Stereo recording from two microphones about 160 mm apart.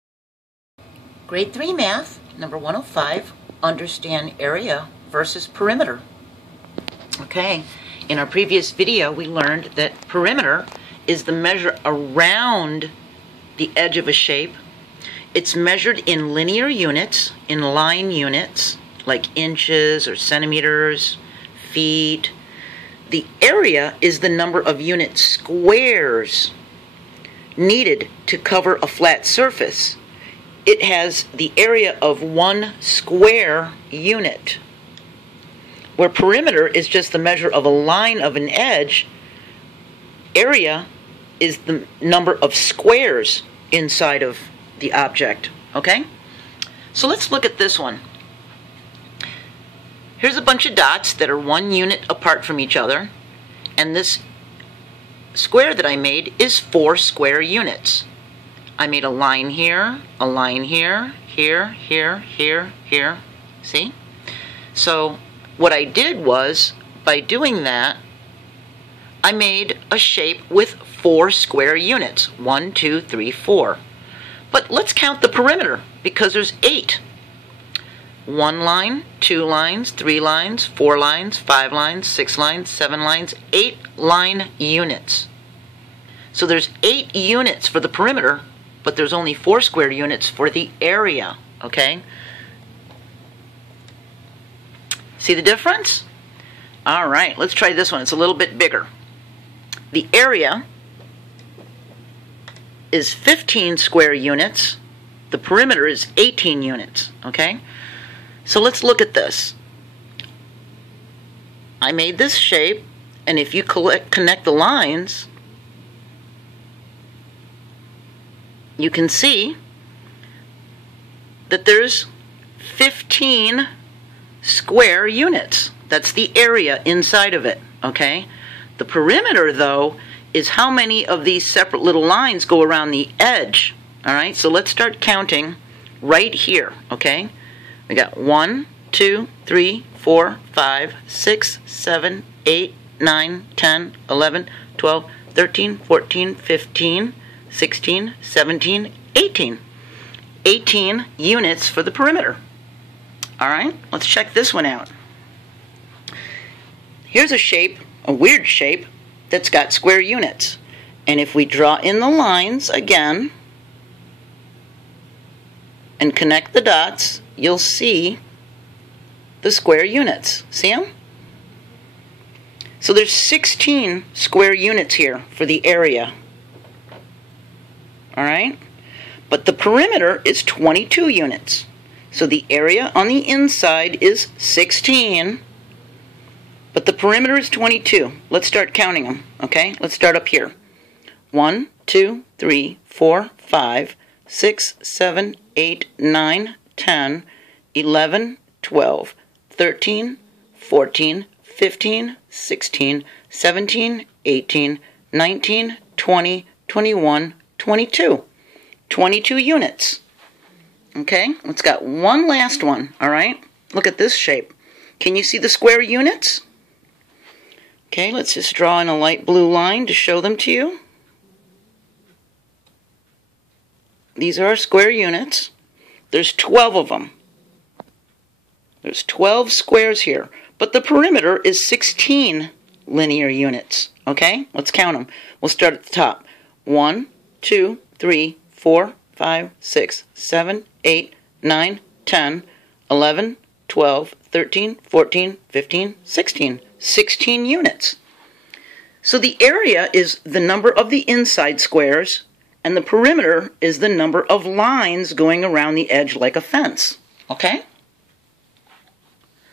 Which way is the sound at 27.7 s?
15° left (ahead or behind).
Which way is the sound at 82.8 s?
15° left (ahead or behind).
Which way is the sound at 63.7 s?
15° left (ahead or behind).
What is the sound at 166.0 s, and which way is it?
Speech, 20° left (ahead or behind).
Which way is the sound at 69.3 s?
20° left (ahead or behind).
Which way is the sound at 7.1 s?
10° right (ahead or behind).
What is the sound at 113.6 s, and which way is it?
Speech, 5° right (ahead or behind).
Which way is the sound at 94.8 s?
10° left (ahead or behind).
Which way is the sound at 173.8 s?
10° left (ahead or behind).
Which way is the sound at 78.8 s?
10° left (ahead or behind).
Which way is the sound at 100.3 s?
15° left (ahead or behind).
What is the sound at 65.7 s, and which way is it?
Speech, 20° left (ahead or behind).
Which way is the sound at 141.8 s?
15° left (ahead or behind).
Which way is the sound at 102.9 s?
15° left (ahead or behind).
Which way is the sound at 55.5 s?
15° left (ahead or behind).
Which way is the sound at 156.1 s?
15° left (ahead or behind).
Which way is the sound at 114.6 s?
15° left (ahead or behind).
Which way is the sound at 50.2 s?
10° left (ahead or behind).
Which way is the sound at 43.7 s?
10° left (ahead or behind).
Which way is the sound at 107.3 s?
15° left (ahead or behind).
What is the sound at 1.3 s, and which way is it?
A woman's voice, 5° right (ahead or behind).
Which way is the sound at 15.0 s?
15° left (ahead or behind).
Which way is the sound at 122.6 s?
10° left (ahead or behind).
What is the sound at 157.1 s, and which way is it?
Speech, 10° left (ahead or behind).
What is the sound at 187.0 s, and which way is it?
Speech, 10° left (ahead or behind).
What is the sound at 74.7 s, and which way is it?
Speech, 10° left (ahead or behind).